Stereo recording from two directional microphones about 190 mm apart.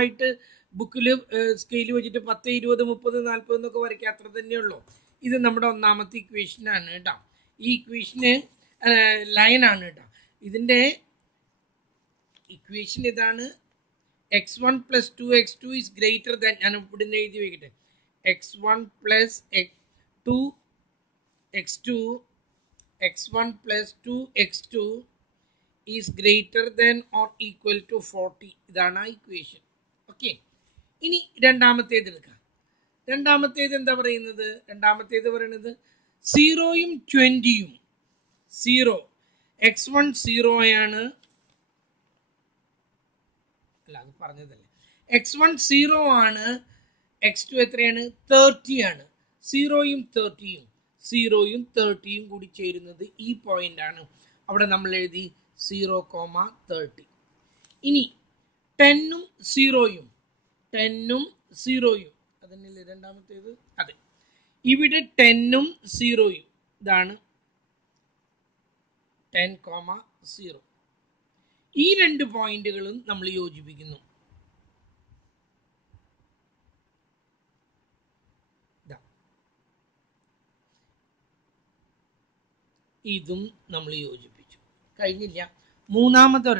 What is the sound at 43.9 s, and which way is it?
Speech, 55° right (ahead or behind).